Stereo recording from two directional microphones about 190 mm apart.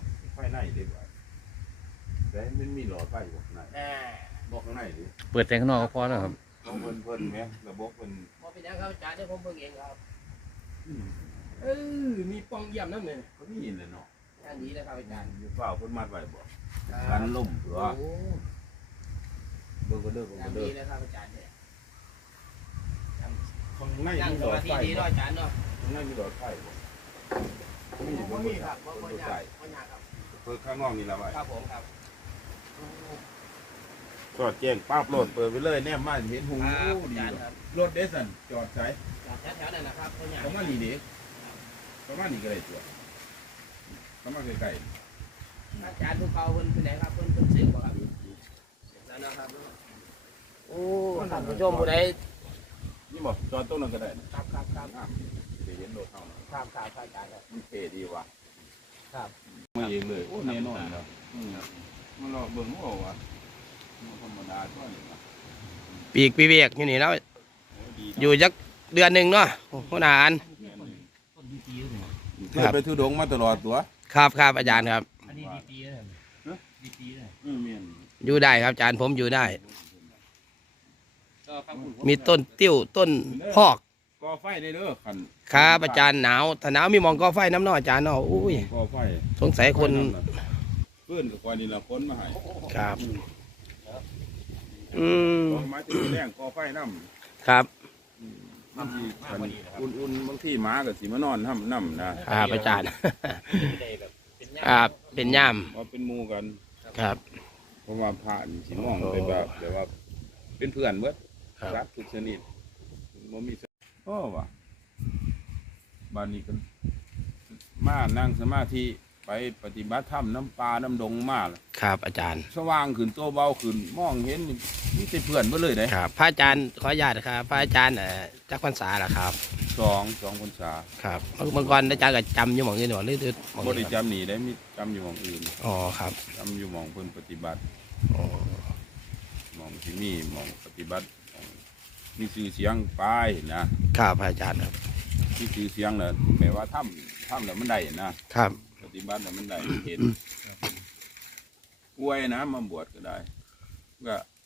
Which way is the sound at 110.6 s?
60° right (ahead or behind).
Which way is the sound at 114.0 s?
5° right (ahead or behind).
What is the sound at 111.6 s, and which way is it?
Speech, centre (ahead or behind).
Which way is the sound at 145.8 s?
5° right (ahead or behind).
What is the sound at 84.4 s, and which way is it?
Speech, 55° right (ahead or behind).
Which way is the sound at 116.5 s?
Centre (ahead or behind).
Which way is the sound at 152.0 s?
5° left (ahead or behind).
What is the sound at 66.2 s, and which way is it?
A man's voice, centre (ahead or behind).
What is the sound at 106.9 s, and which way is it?
Speech, centre (ahead or behind).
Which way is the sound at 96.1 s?
15° right (ahead or behind).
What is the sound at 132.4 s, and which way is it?
Speech, centre (ahead or behind).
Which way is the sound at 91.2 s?
30° left (ahead or behind).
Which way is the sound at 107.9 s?
45° right (ahead or behind).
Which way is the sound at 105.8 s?
35° right (ahead or behind).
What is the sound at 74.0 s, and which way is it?
Speech, centre (ahead or behind).